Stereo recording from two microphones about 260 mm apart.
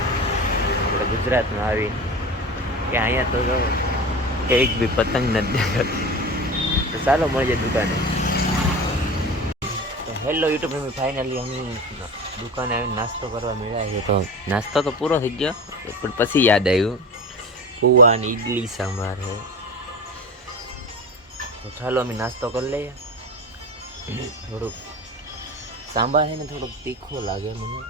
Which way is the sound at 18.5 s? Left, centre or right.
Centre.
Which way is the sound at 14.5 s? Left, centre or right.
Centre.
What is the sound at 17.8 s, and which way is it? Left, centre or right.
Speech, right.